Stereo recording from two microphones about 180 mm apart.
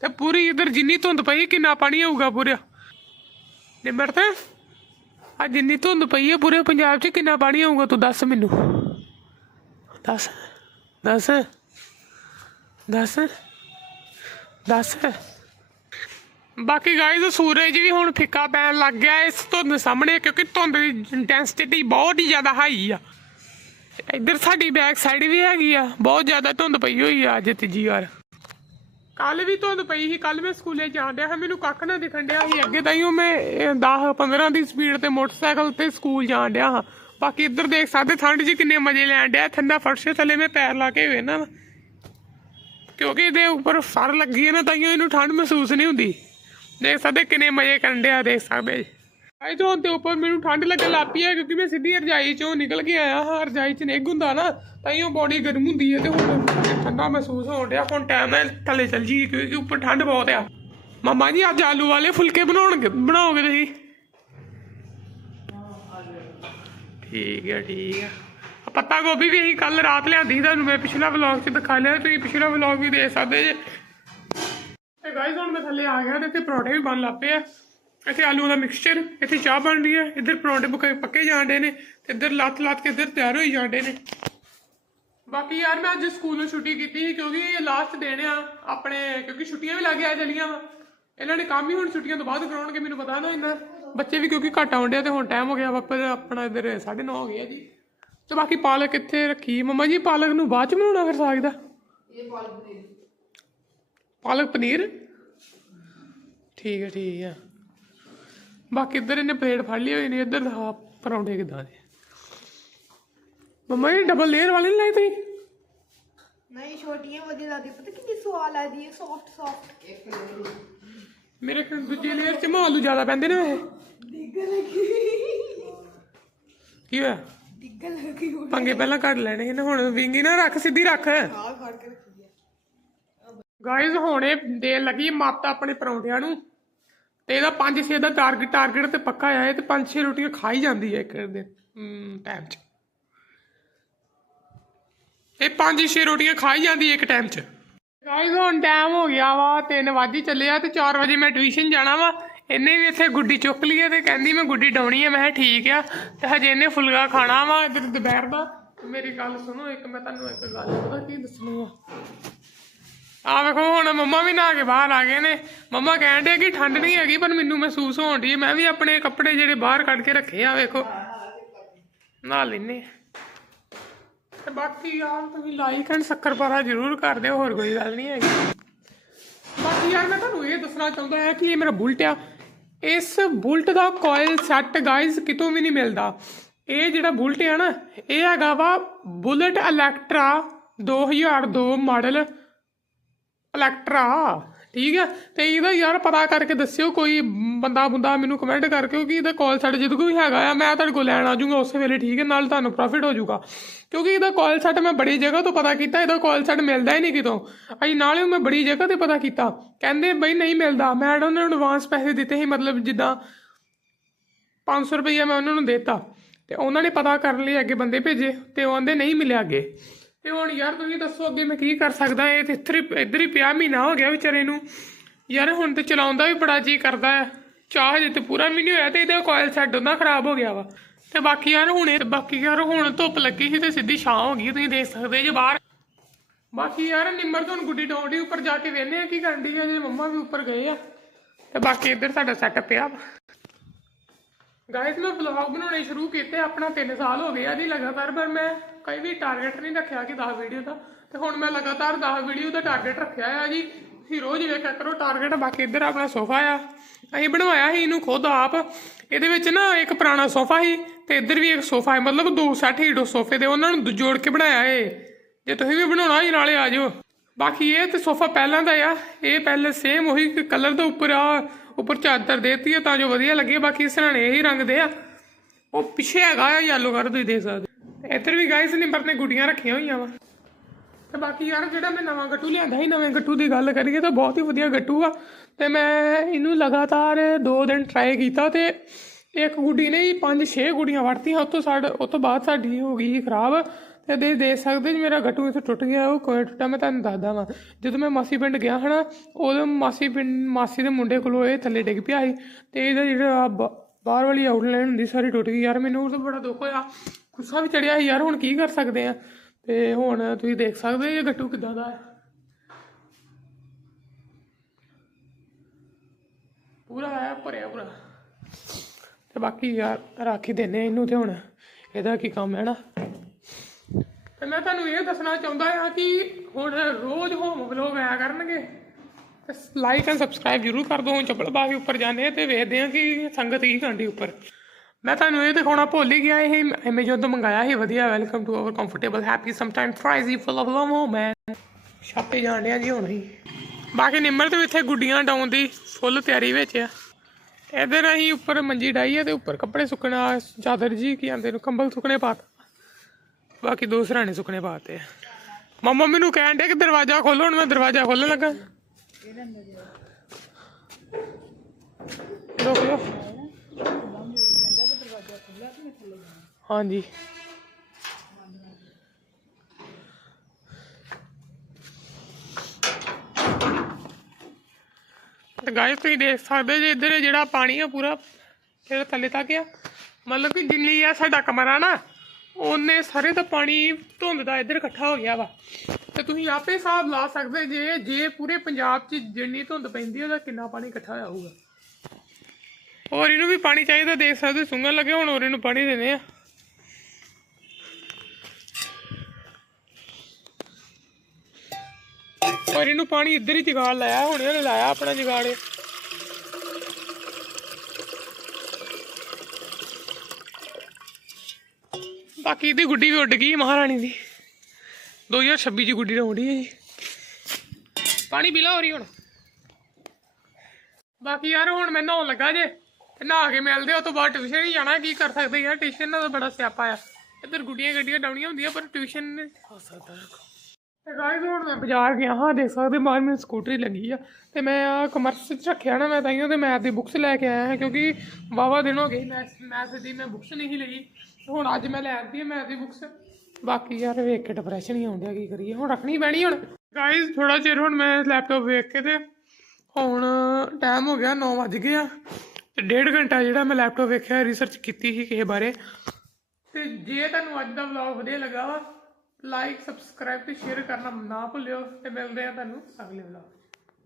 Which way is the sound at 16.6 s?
Centre (ahead or behind).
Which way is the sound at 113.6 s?
15° left (ahead or behind).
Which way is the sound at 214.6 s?
Centre (ahead or behind).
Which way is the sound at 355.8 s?
10° right (ahead or behind).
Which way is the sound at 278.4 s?
10° left (ahead or behind).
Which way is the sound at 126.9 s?
5° left (ahead or behind).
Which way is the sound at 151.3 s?
30° left (ahead or behind).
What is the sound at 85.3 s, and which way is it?
A man's voice, 5° left (ahead or behind).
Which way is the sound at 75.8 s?
20° left (ahead or behind).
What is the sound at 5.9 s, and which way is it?
Speech, 35° right (ahead or behind).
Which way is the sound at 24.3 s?
25° right (ahead or behind).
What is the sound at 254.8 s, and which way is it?
A woman's voice, 25° left (ahead or behind).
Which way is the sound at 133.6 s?
5° left (ahead or behind).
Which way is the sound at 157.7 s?
50° left (ahead or behind).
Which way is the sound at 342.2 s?
15° left (ahead or behind).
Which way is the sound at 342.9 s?
Centre (ahead or behind).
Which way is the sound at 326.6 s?
5° left (ahead or behind).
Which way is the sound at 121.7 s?
20° left (ahead or behind).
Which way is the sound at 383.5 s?
15° left (ahead or behind).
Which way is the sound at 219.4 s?
10° left (ahead or behind).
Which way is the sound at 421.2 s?
5° left (ahead or behind).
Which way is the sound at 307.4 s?
20° left (ahead or behind).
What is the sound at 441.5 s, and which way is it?
A woman's voice, 5° left (ahead or behind).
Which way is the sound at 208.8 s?
Centre (ahead or behind).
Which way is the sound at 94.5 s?
Centre (ahead or behind).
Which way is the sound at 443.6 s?
5° right (ahead or behind).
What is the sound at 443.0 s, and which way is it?
A woman's voice, 15° left (ahead or behind).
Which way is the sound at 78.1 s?
15° left (ahead or behind).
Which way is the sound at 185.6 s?
5° left (ahead or behind).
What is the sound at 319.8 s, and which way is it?
Speech, centre (ahead or behind).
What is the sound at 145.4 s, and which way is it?
A woman's voice, centre (ahead or behind).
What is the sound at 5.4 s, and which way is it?
Speech, 15° right (ahead or behind).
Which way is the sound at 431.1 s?
10° left (ahead or behind).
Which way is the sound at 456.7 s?
10° left (ahead or behind).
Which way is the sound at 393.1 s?
10° left (ahead or behind).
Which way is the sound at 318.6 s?
20° right (ahead or behind).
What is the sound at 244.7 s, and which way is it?
A woman's voice, 10° left (ahead or behind).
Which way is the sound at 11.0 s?
35° right (ahead or behind).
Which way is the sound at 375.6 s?
5° left (ahead or behind).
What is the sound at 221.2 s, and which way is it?
Speech, 25° left (ahead or behind).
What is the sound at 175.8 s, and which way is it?
Speech, 15° left (ahead or behind).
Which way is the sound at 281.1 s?
10° left (ahead or behind).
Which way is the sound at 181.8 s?
10° right (ahead or behind).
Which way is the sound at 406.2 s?
Centre (ahead or behind).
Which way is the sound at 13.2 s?
35° right (ahead or behind).